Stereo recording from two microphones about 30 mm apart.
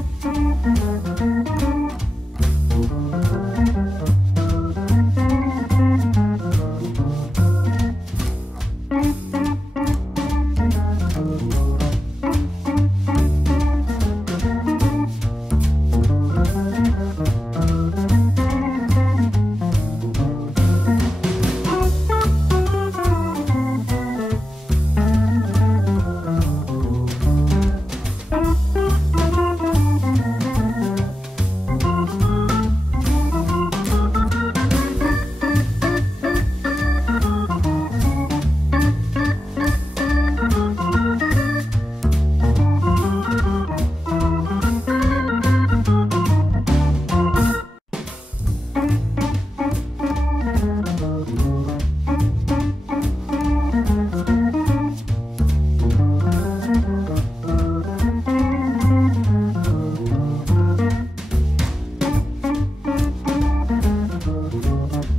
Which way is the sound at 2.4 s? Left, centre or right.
Centre.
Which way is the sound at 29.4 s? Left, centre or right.
Centre.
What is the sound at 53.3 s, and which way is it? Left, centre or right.
Organ, centre.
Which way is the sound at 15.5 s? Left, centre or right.
Centre.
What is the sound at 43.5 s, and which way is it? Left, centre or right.
Organ, centre.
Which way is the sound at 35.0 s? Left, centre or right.
Centre.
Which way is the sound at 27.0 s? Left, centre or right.
Centre.